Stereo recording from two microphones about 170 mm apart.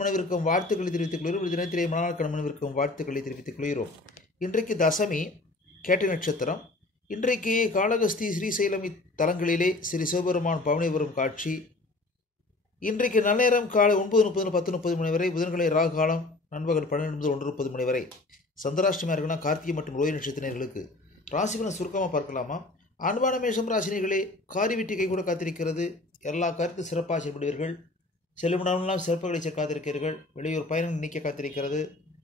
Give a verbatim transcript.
மனவிற்கும் வாழ்த்துக்களை தெரிவித்துக் கொள்கிறோம். இந்த தினத்திலே மணநாள் கணவனவிற்கும் வாழ்த்துக்களை தெரிவித்துக் கொள்கிறோம். இன்றைக்கு தசமி கேட்டை நட்சத்திரம். இன்றைக்கு காளகஸ்தி ஸ்ரீசைலம் இத்தலங்களிலே ஸ்ரீ சிவபெருமான் பவனி வரும் காட்சி. இன்றைக்கு நன்னேரம் காலை ஒன்பது முப்பது பத்து முப்பது மணி வரை, புதன்கிழமை ராகு காலம் நண்பகல் பன்னெண்டு முதல் ஒன்று முப்பது மணி வரை. சந்திராஷ்டமியாக இருக்குன்னா கார்த்திகை மற்றும் ரோஹிணி நட்சத்திரர்களுக்கு ராசிபலன் சுருக்கமாக பார்க்கலாமா? அன்பான மேஷம் ராசினிகளே, காரி வெட்டி கை கூட காத்திருக்கிறது. எல்லா காரியத்தையும் சிறப்பாக செயல்படுவீர்கள். செல்லுமிடமெல்லாம் சிறப்புகளை காத்திருக்கிறீர்கள். வெளியூர் பயணம் நீக்க காத்திருக்கிறது.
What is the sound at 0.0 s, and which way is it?
Speech, 50° left (ahead or behind).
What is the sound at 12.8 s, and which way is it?
Speech, 50° left (ahead or behind).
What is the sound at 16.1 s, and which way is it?
A man's voice, 55° left (ahead or behind).